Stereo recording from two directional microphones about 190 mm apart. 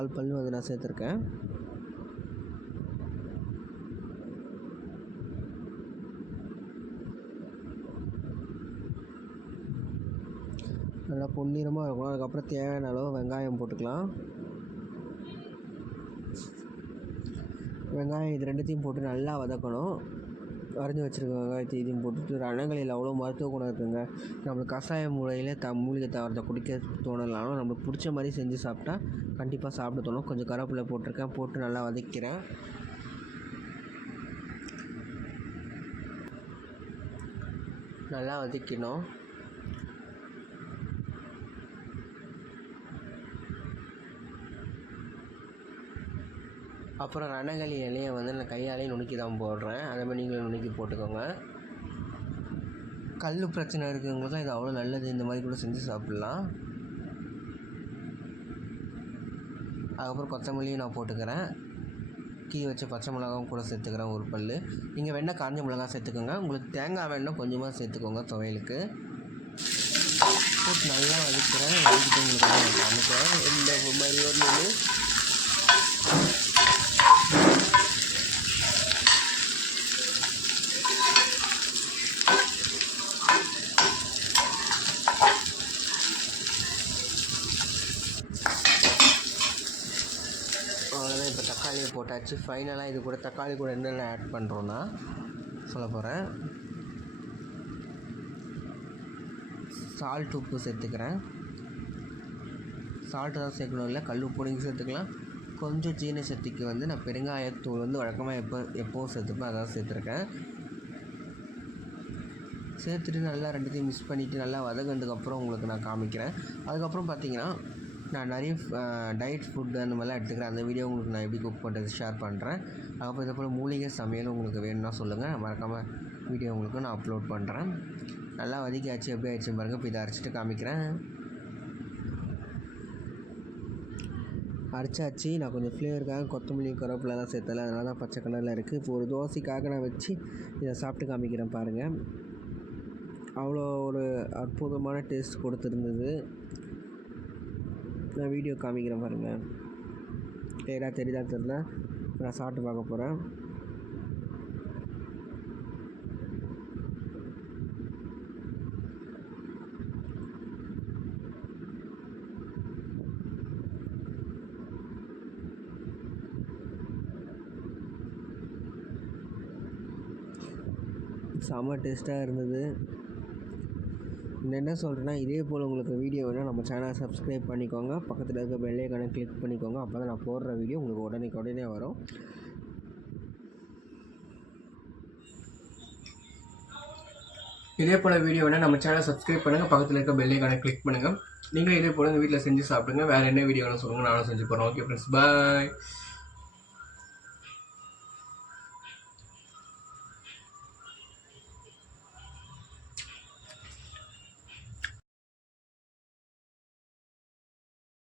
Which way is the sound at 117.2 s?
10° right (ahead or behind).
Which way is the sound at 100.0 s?
10° right (ahead or behind).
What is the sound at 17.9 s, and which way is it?
Speech, 10° right (ahead or behind).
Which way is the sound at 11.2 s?
10° right (ahead or behind).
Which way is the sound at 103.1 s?
10° right (ahead or behind).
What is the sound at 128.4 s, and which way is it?
Speech, 10° right (ahead or behind).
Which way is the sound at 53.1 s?
15° right (ahead or behind).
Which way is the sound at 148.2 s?
10° right (ahead or behind).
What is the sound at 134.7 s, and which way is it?
A man's voice, 15° right (ahead or behind).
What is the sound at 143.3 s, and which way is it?
Speech, 5° right (ahead or behind).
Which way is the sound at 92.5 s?
15° right (ahead or behind).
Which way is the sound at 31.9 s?
30° right (ahead or behind).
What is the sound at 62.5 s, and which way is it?
Speech, 15° right (ahead or behind).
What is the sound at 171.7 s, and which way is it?
Speech, 10° right (ahead or behind).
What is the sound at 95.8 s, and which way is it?
Speech, 10° right (ahead or behind).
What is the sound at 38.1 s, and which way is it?
Speech, 15° right (ahead or behind).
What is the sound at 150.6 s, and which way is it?
Speech, 10° right (ahead or behind).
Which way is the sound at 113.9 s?
15° right (ahead or behind).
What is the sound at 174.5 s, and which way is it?
Speech, centre (ahead or behind).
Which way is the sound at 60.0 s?
15° right (ahead or behind).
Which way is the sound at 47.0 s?
10° right (ahead or behind).